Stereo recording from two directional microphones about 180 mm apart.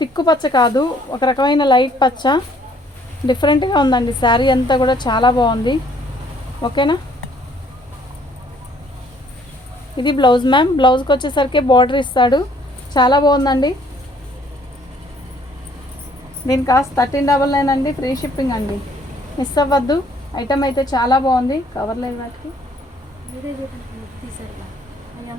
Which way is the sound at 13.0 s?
25° left (ahead or behind).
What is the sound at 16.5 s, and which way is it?
A woman's voice, 20° left (ahead or behind).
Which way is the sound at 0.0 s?
25° left (ahead or behind).